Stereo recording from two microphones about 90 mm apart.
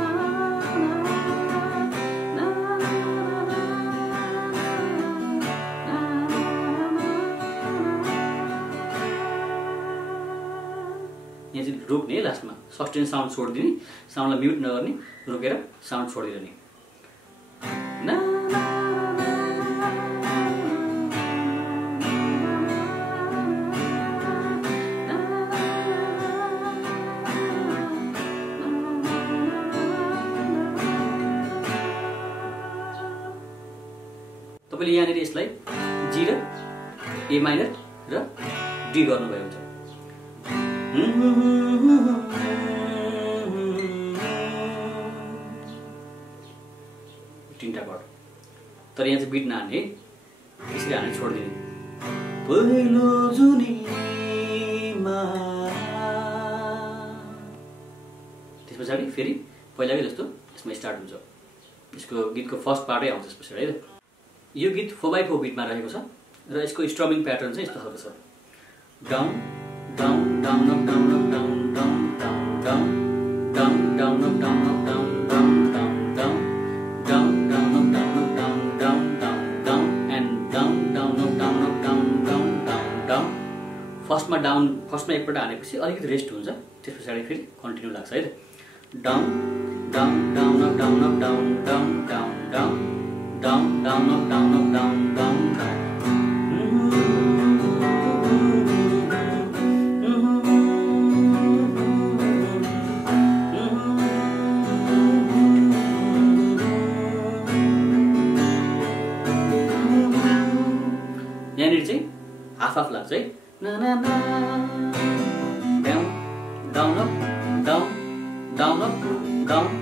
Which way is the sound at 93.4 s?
Centre (ahead or behind).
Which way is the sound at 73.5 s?
10° right (ahead or behind).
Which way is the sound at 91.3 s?
15° left (ahead or behind).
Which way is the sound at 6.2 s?
15° right (ahead or behind).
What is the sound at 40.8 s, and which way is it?
Music, centre (ahead or behind).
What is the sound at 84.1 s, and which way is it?
Speech, centre (ahead or behind).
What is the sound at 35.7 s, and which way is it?
Music, 15° right (ahead or behind).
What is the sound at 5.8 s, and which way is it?
Music, centre (ahead or behind).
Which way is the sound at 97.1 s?
15° right (ahead or behind).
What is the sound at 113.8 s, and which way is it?
Music, centre (ahead or behind).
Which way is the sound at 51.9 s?
10° right (ahead or behind).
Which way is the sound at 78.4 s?
Centre (ahead or behind).